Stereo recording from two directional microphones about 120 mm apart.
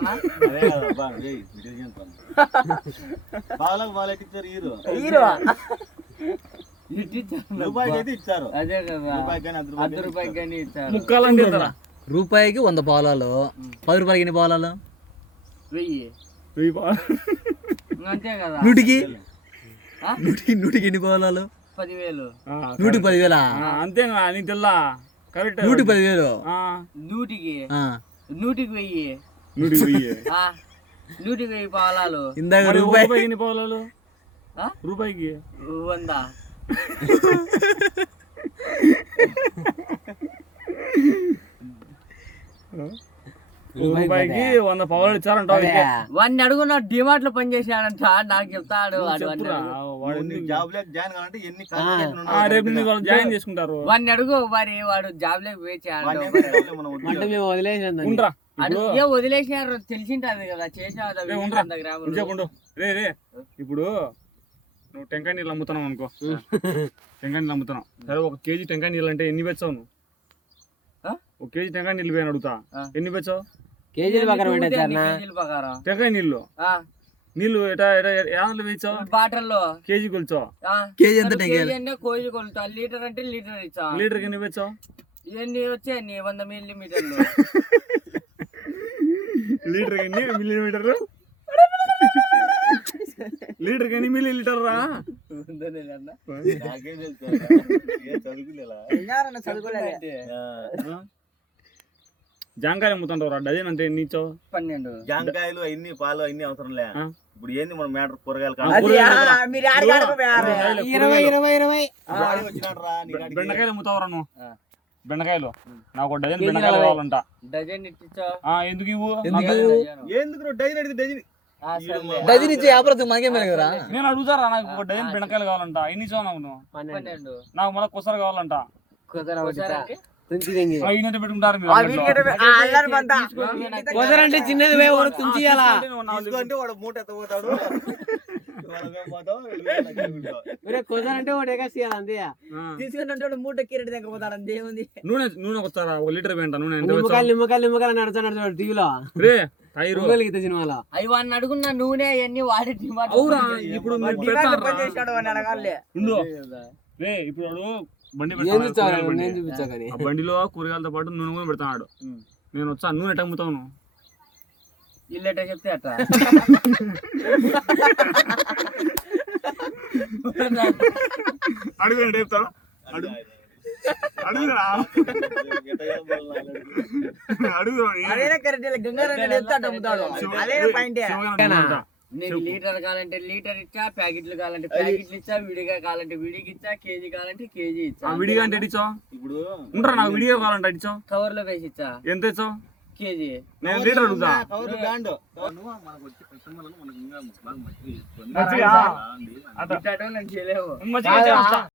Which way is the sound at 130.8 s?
35° left (ahead or behind).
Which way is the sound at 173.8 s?
5° left (ahead or behind).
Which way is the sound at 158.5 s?
40° left (ahead or behind).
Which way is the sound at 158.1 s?
50° left (ahead or behind).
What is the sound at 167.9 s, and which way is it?
A man's voice, 50° left (ahead or behind).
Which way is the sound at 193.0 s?
45° left (ahead or behind).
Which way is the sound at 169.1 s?
5° left (ahead or behind).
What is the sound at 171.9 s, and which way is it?
Speech, 40° left (ahead or behind).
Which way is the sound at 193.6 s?
25° left (ahead or behind).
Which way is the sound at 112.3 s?
25° left (ahead or behind).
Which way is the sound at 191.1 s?
45° left (ahead or behind).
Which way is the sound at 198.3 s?
10° left (ahead or behind).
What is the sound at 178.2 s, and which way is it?
Speech, 10° left (ahead or behind).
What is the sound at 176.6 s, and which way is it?
Speech, 30° left (ahead or behind).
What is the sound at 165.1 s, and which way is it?
Speech, 20° left (ahead or behind).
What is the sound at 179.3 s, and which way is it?
Speech, 10° left (ahead or behind).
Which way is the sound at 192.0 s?
20° left (ahead or behind).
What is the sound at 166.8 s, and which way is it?
Speech, 25° left (ahead or behind).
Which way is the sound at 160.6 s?
35° left (ahead or behind).